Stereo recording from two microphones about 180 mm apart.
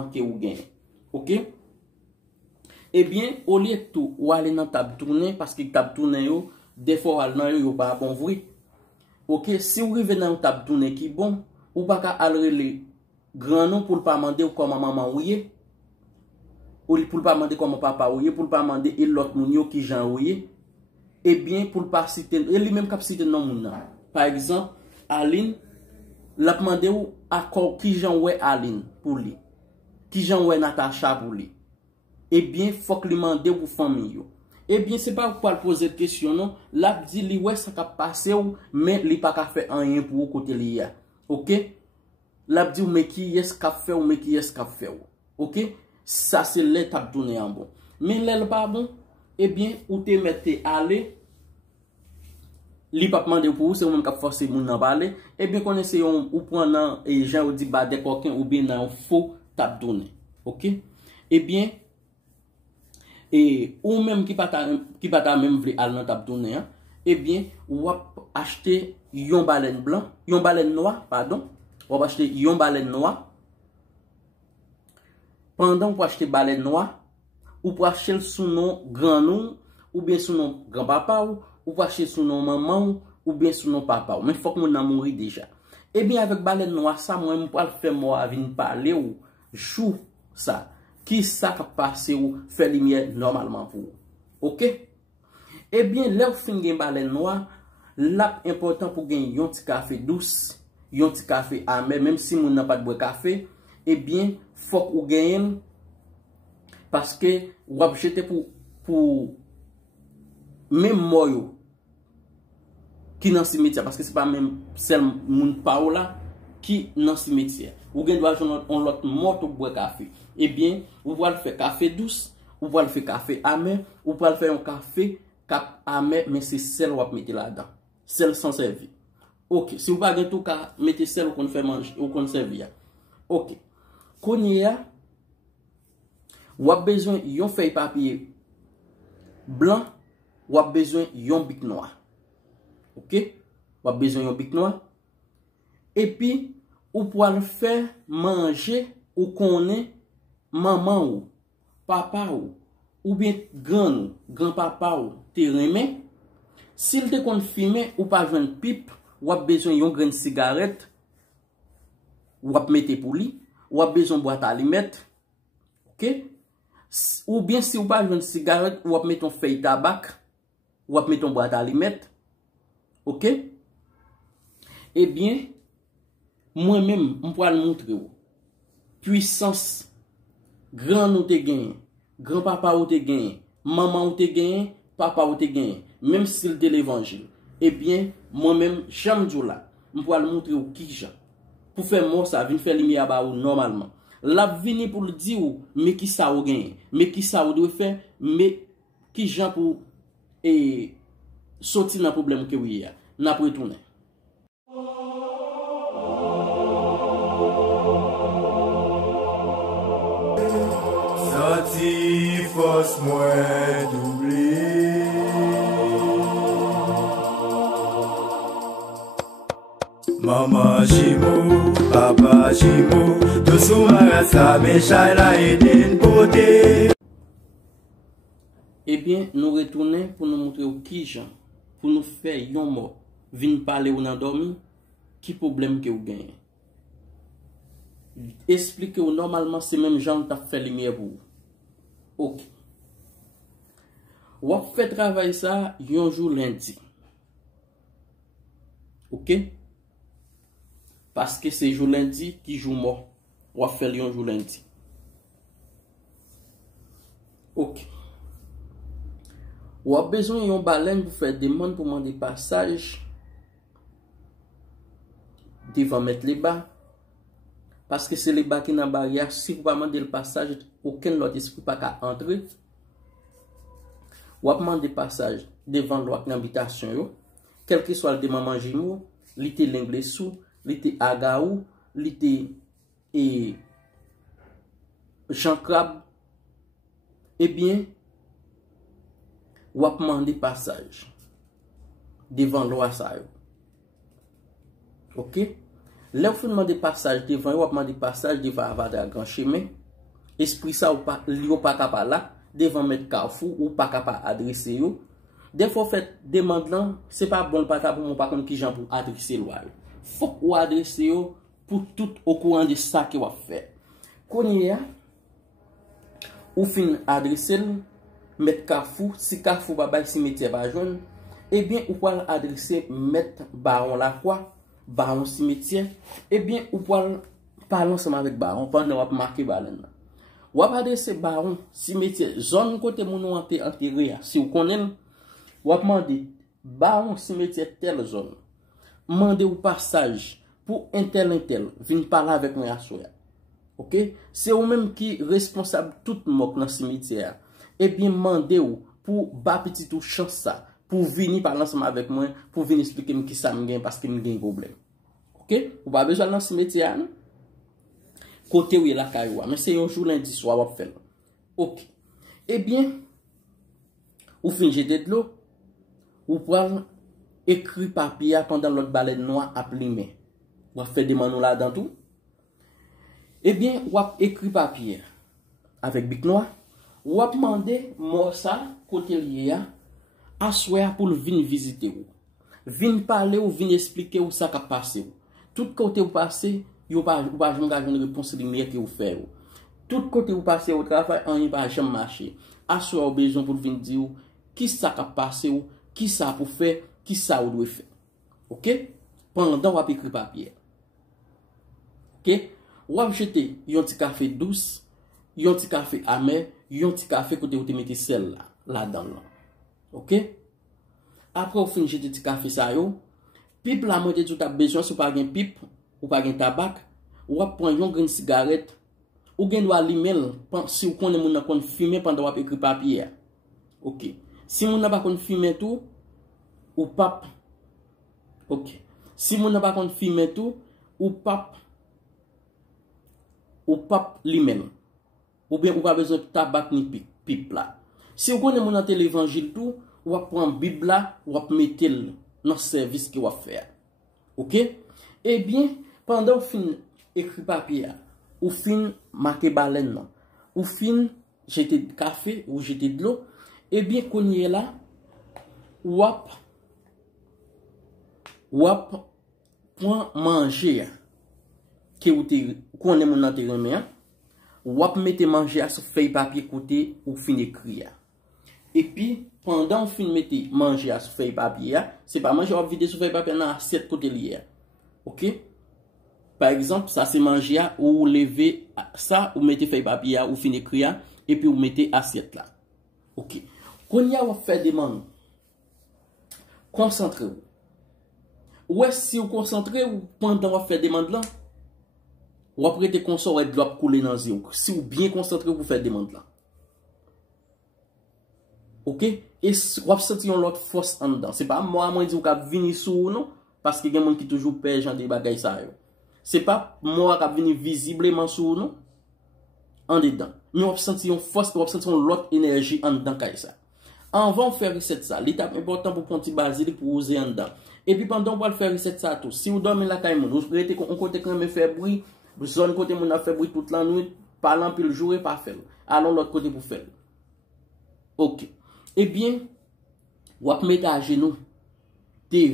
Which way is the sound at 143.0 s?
20° right (ahead or behind).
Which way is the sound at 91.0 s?
15° right (ahead or behind).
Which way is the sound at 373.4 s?
35° right (ahead or behind).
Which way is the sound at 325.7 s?
40° right (ahead or behind).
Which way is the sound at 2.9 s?
35° right (ahead or behind).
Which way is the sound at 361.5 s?
25° right (ahead or behind).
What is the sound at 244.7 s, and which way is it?
A man's voice, 30° right (ahead or behind).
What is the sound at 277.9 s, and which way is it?
Speech, 20° right (ahead or behind).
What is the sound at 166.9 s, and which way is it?
Speech, 15° right (ahead or behind).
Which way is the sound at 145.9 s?
15° right (ahead or behind).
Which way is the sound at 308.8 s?
35° right (ahead or behind).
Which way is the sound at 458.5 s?
25° right (ahead or behind).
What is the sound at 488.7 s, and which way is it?
Speech, 25° right (ahead or behind).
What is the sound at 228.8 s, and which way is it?
Speech, 35° right (ahead or behind).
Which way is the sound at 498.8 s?
25° right (ahead or behind).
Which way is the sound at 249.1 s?
40° right (ahead or behind).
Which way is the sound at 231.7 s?
45° right (ahead or behind).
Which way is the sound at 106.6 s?
15° right (ahead or behind).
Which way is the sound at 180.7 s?
25° right (ahead or behind).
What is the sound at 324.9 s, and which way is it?
Speech, 20° right (ahead or behind).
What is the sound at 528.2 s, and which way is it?
Speech, 30° right (ahead or behind).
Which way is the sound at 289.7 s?
15° right (ahead or behind).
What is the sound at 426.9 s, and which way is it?
Speech, 30° right (ahead or behind).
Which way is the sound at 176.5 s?
35° right (ahead or behind).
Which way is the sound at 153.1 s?
30° right (ahead or behind).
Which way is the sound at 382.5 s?
15° right (ahead or behind).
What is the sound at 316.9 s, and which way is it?
Speech, 20° right (ahead or behind).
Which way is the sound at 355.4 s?
30° right (ahead or behind).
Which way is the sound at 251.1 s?
40° right (ahead or behind).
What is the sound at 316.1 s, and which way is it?
Music, 15° right (ahead or behind).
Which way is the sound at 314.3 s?
20° right (ahead or behind).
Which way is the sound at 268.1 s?
20° right (ahead or behind).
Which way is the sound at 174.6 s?
25° right (ahead or behind).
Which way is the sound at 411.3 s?
30° right (ahead or behind).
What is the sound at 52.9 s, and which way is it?
Speech, 25° right (ahead or behind).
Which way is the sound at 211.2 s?
Centre (ahead or behind).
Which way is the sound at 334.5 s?
25° right (ahead or behind).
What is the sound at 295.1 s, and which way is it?
Speech, 20° right (ahead or behind).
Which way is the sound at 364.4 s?
25° right (ahead or behind).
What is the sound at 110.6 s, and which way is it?
Speech, 15° right (ahead or behind).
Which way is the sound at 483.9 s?
25° right (ahead or behind).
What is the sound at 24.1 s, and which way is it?
Speech, 35° right (ahead or behind).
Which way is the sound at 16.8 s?
20° right (ahead or behind).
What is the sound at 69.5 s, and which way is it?
Speech, 15° right (ahead or behind).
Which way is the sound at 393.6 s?
25° right (ahead or behind).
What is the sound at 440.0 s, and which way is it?
Speech, 25° right (ahead or behind).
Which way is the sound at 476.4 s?
30° right (ahead or behind).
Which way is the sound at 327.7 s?
15° right (ahead or behind).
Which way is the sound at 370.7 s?
25° right (ahead or behind).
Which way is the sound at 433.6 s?
25° right (ahead or behind).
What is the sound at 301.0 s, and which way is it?
Speech, 15° right (ahead or behind).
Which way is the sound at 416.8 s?
30° right (ahead or behind).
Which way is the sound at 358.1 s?
30° right (ahead or behind).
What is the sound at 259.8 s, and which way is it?
Speech, 20° right (ahead or behind).